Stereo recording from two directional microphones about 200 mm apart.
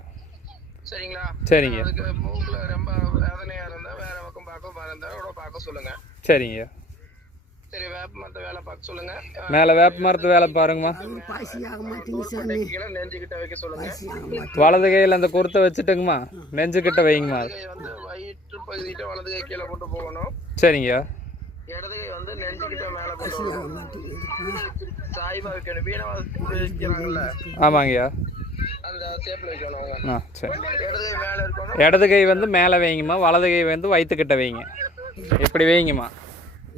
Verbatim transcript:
சரிங்களா? சரிங்க. அதுக்கு மூக்குல ரொம்ப வேதனையா இருந்தா வேற பக்கம் பார்க்க பாருங்க பார்க்க சொல்லுங்க. சரிங்க. சரி வேப்ப மரத்தை வேலை பார்க்க சொல்லுங்க. மேல வேப்ப மரத்தை வேலை பாருங்கம்மா. நெஞ்சுக்கிட்ட வைக்க சொல்லுங்க. வலது கையில அந்த குருத்தை வச்சுட்டுங்கம்மா நெஞ்சுக்கிட்ட வைங்கம்மா. வந்து வயிற்று பகுதியிட்ட வலது கை கீழே கொண்டு போகணும். சரிங்க. இடது கை வந்து நெஞ்சுக்கிட்ட மேல கொண்டு போகணும். சாய்வா வைக்கணும். வீணவாதத்துக்கு வைக்கிறாங்கல்ல. ஆமாங்கய்யா. அந்த ஷேப்ல வைக்கணும். ஆ சரி. இடது கை மேல இருக்கணும். இடது கை வந்து மேல வைங்கம்மா. வலது கை வந்து வயிற்றுக்கிட்ட வைங்க. இப்படி வைங்கம்மா.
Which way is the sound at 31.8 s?
45° left (ahead or behind).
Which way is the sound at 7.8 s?
5° right (ahead or behind).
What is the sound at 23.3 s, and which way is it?
Speech, 25° left (ahead or behind).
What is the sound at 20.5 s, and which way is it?
Speech, 40° left (ahead or behind).